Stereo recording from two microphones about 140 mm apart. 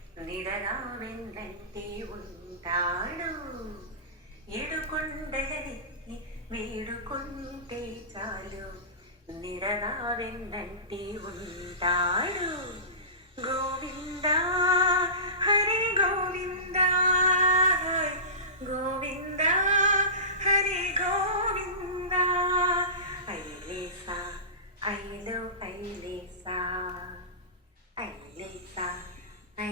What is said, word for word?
నిడగా వెన్నంటి ఉంటాడు ఏడుకొండలెక్కి వేడుకుంటే చాలు నిడగా వెన్నంటి ఉంటాడు గోవింద హరి గోవింద గోవింద హరి గోవింద ఐలేసా ఐలో ఐలేసా ఐలేసా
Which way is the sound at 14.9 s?
35° right (ahead or behind).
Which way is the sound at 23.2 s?
35° right (ahead or behind).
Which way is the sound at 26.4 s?
35° right (ahead or behind).